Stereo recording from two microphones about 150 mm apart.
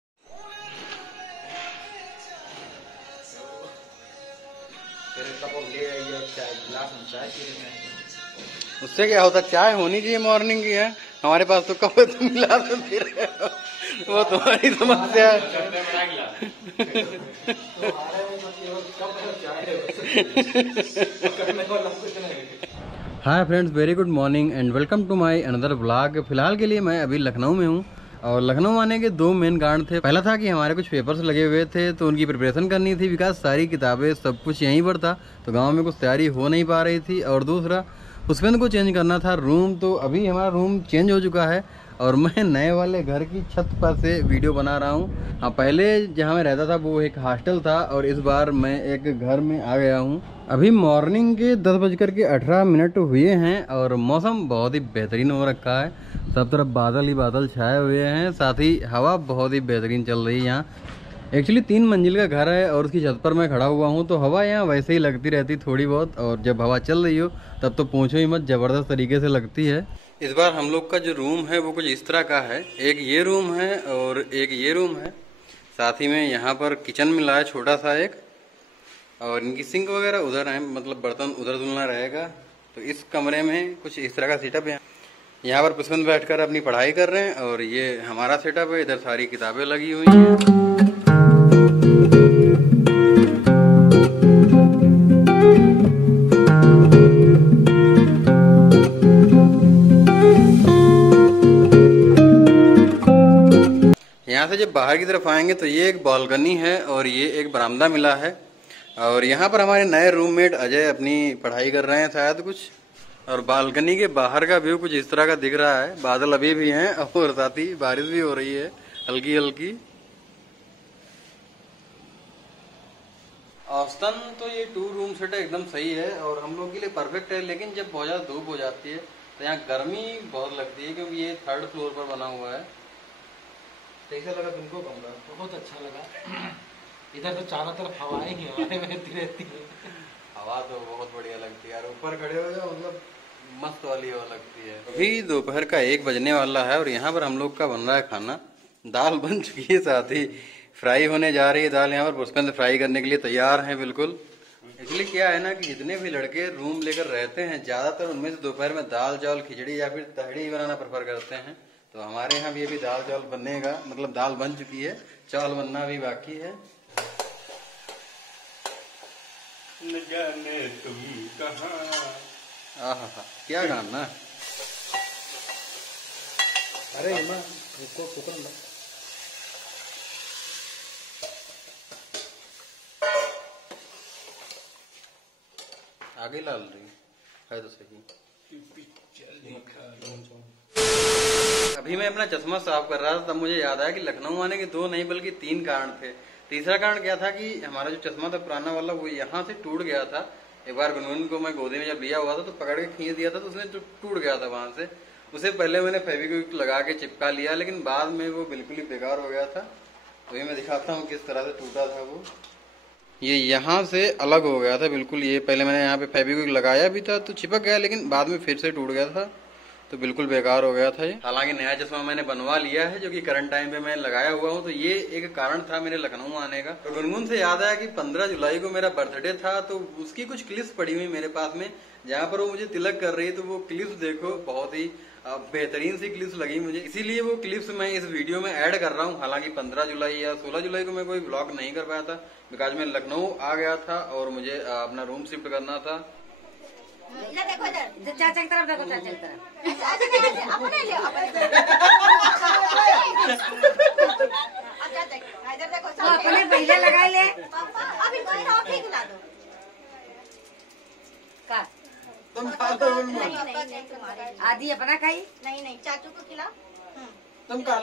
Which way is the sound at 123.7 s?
Centre (ahead or behind).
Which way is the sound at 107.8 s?
10° left (ahead or behind).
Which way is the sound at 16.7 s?
5° left (ahead or behind).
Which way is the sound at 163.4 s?
Centre (ahead or behind).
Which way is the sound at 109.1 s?
5° right (ahead or behind).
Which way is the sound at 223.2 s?
5° left (ahead or behind).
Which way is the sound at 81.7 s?
15° left (ahead or behind).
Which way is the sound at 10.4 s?
5° right (ahead or behind).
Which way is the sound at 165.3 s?
Centre (ahead or behind).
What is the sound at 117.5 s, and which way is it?
Speech, 5° left (ahead or behind).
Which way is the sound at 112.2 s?
5° left (ahead or behind).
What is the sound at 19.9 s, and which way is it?
Speech, 10° left (ahead or behind).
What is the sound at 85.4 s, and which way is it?
A man's voice, centre (ahead or behind).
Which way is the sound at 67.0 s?
Centre (ahead or behind).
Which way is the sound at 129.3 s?
10° right (ahead or behind).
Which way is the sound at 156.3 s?
5° right (ahead or behind).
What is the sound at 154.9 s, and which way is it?
A man's voice, 5° right (ahead or behind).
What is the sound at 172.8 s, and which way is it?
Speech, centre (ahead or behind).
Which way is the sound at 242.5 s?
10° left (ahead or behind).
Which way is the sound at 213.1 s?
Centre (ahead or behind).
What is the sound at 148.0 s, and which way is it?
A man's voice, centre (ahead or behind).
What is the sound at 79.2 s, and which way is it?
Speech, 5° left (ahead or behind).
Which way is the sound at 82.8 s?
5° left (ahead or behind).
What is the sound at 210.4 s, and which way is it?
A man's voice, 15° left (ahead or behind).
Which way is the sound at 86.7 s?
Centre (ahead or behind).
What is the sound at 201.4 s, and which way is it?
A man's voice, 5° left (ahead or behind).